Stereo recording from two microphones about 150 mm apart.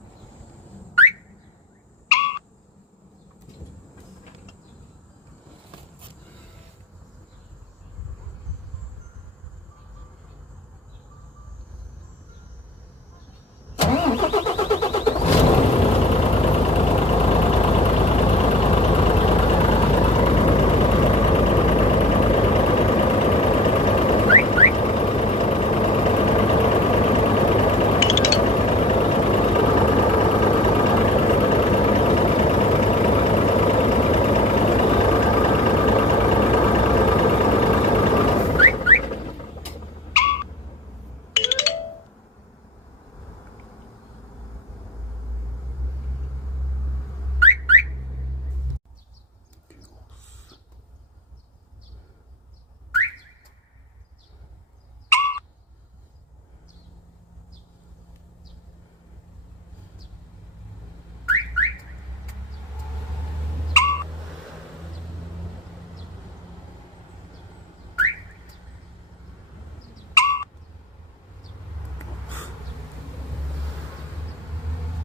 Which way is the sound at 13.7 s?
45° left (ahead or behind).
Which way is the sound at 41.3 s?
20° left (ahead or behind).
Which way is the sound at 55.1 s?
15° left (ahead or behind).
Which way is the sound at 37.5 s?
40° left (ahead or behind).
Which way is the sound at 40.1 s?
20° left (ahead or behind).